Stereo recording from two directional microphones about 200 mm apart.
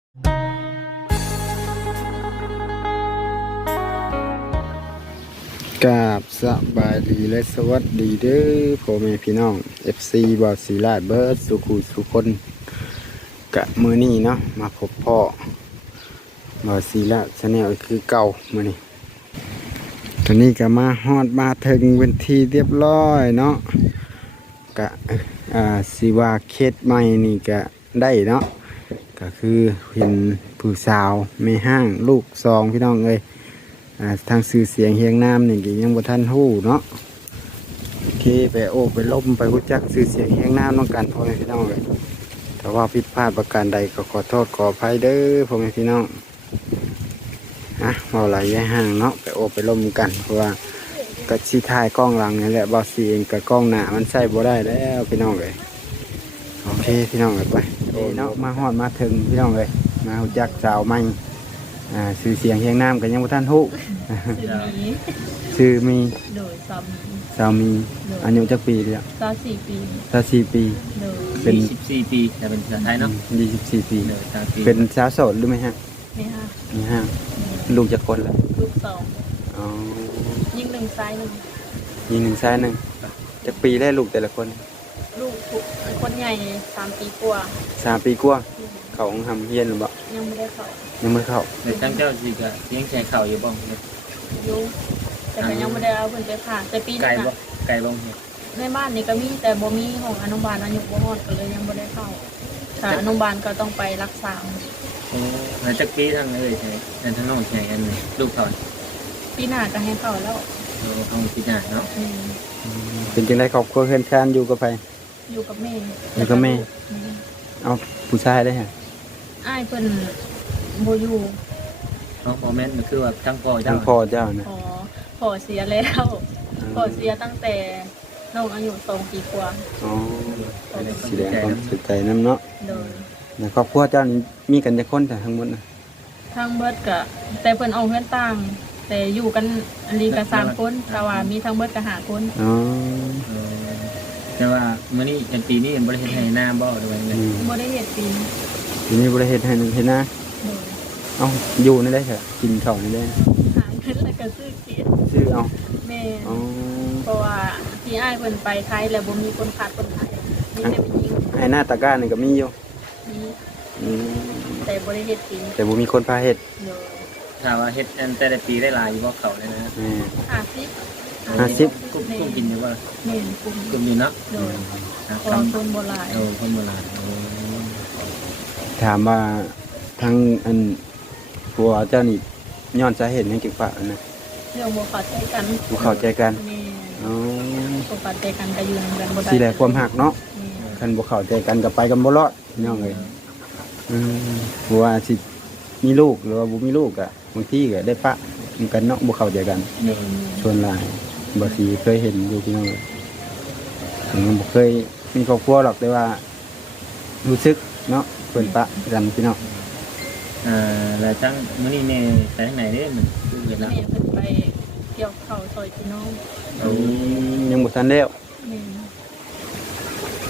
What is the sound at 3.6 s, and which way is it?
Music, centre (ahead or behind).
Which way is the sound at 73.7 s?
5° left (ahead or behind).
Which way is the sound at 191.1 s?
15° left (ahead or behind).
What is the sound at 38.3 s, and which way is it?
Speech, 20° right (ahead or behind).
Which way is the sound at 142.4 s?
10° left (ahead or behind).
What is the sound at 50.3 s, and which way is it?
Speech, centre (ahead or behind).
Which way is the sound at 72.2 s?
60° right (ahead or behind).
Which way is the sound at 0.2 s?
Centre (ahead or behind).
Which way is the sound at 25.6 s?
15° left (ahead or behind).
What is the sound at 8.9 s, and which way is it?
Speech, centre (ahead or behind).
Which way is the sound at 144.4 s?
60° right (ahead or behind).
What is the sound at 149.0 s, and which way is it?
Speech, 10° left (ahead or behind).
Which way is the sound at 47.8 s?
Centre (ahead or behind).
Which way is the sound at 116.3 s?
10° left (ahead or behind).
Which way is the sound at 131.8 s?
5° left (ahead or behind).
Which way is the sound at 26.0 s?
Centre (ahead or behind).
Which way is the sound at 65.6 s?
10° left (ahead or behind).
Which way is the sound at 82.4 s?
10° left (ahead or behind).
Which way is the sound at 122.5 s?
60° right (ahead or behind).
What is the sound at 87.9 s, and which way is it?
Speech, 10° left (ahead or behind).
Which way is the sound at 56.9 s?
Centre (ahead or behind).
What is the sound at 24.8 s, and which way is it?
Speech, centre (ahead or behind).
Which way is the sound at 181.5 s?
5° left (ahead or behind).